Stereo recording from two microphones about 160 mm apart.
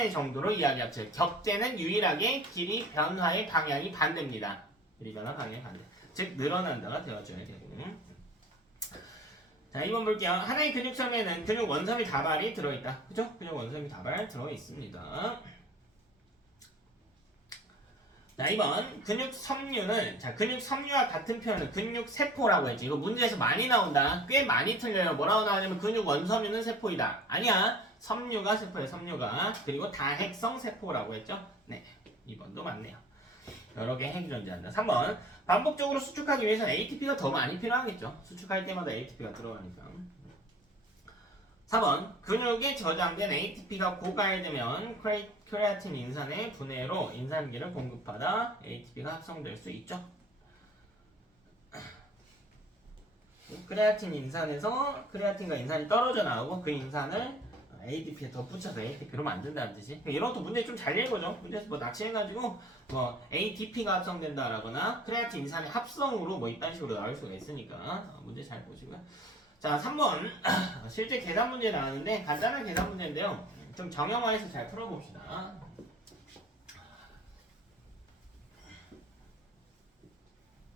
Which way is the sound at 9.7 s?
20° left (ahead or behind).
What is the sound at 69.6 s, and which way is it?
Speech, 20° left (ahead or behind).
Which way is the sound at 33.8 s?
15° left (ahead or behind).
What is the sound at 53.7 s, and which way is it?
Speech, 20° left (ahead or behind).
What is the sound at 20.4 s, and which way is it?
Speech, 20° left (ahead or behind).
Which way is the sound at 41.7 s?
20° left (ahead or behind).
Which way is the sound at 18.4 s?
25° left (ahead or behind).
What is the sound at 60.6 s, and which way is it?
Speech, 15° left (ahead or behind).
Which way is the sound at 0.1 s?
20° left (ahead or behind).